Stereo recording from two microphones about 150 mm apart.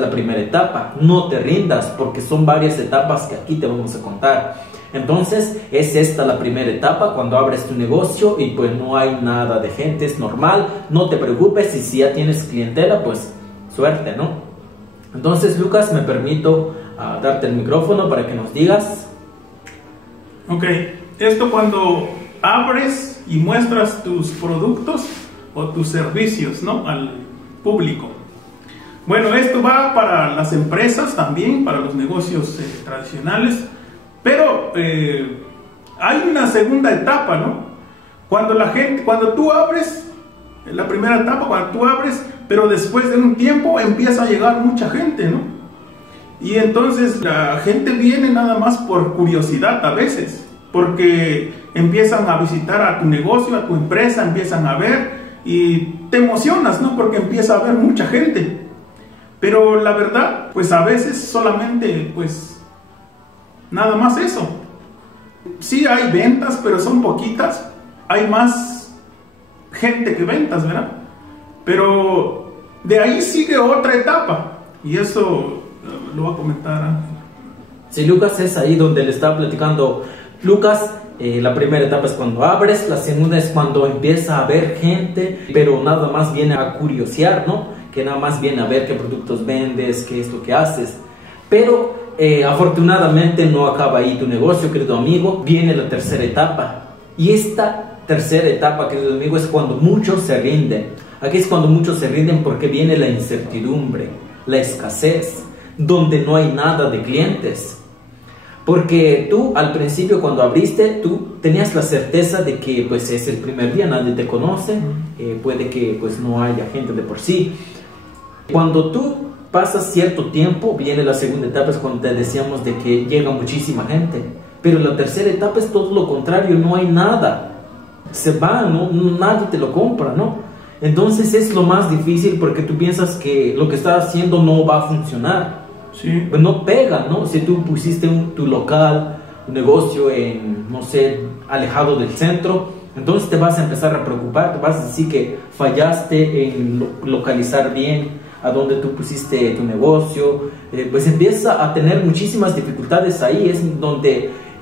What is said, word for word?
La primera etapa, no te rindas, porque son varias etapas que aquí te vamos a contar. Entonces, es esta la primera etapa cuando abres tu negocio y pues no hay nada de gente, es normal, no te preocupes, y si ya tienes clientela, pues suerte, ¿no? Entonces, Lucas, me permito uh, darte el micrófono para que nos digas. Ok, esto cuando abres y muestras tus productos o tus servicios, ¿no?, al público. Bueno, esto va para las empresas también, para los negocios eh, tradicionales, pero eh, hay una segunda etapa, ¿no? Cuando la gente, cuando tú abres, la primera etapa, cuando tú abres, pero después de un tiempo empieza a llegar mucha gente, ¿no? Y entonces la gente viene nada más por curiosidad a veces, porque empiezan a visitar a tu negocio, a tu empresa, empiezan a ver y te emocionas, ¿no? Porque empieza a haber mucha gente. Pero la verdad, pues a veces solamente, pues, nada más eso. Sí hay ventas, pero son poquitas. Hay más gente que ventas, ¿verdad? Pero de ahí sigue otra etapa. Y eso lo va a comentar Ángel. Sí, Lucas, es ahí donde le está platicando Lucas. Eh, la primera etapa es cuando abres, la segunda es cuando empieza a haber gente, pero nada más viene a curiosear, ¿no? Que nada más viene a ver qué productos vendes, qué es lo que haces. Pero eh, afortunadamente no acaba ahí tu negocio, querido amigo. Viene la tercera etapa. Y esta tercera etapa, querido amigo, es cuando muchos se rinden. Aquí es cuando muchos se rinden porque viene la incertidumbre, la escasez, donde no hay nada de clientes. Porque tú al principio cuando abriste, tú tenías la certeza de que pues es el primer día, nadie te conoce, eh, puede que pues no haya gente de por sí. Cuando tú pasas cierto tiempo, viene la segunda etapa, es cuando te decíamos de que llega muchísima gente. Pero la tercera etapa es todo lo contrario, no hay nada. Se va, ¿no? Nadie te lo compra, ¿no? Entonces es lo más difícil porque tú piensas que lo que estás haciendo no va a funcionar. Sí. No pega, ¿no? Si tú pusiste un, tu local, un negocio en, no sé, alejado del centro, entonces te vas a empezar a preocupar, te vas a decir que fallaste en lo, localizar bien a donde tú pusiste tu negocio, eh, pues empieza a tener muchísimas dificultades ahí, es donde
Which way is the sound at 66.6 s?
15° left (ahead or behind).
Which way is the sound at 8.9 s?
15° right (ahead or behind).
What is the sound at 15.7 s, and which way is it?
Speech, 15° right (ahead or behind).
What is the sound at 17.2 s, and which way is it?
Speech, 15° right (ahead or behind).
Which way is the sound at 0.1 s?
15° right (ahead or behind).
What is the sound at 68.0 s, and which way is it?
A man's voice, 15° left (ahead or behind).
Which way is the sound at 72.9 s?
15° left (ahead or behind).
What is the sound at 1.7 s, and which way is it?
Speech, 15° right (ahead or behind).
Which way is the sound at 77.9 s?
15° right (ahead or behind).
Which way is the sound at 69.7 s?
15° left (ahead or behind).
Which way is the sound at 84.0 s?
15° right (ahead or behind).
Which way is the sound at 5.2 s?
15° right (ahead or behind).